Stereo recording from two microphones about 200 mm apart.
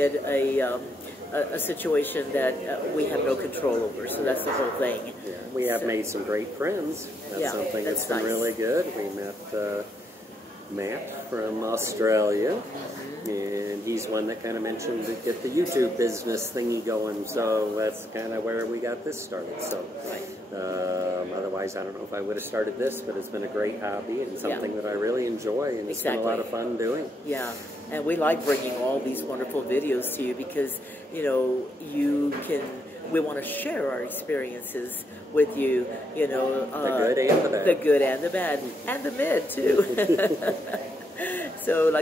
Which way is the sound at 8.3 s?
15° right (ahead or behind).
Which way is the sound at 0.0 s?
10° left (ahead or behind).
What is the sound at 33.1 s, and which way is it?
Speech, 10° left (ahead or behind).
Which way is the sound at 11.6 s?
15° right (ahead or behind).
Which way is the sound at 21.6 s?
15° right (ahead or behind).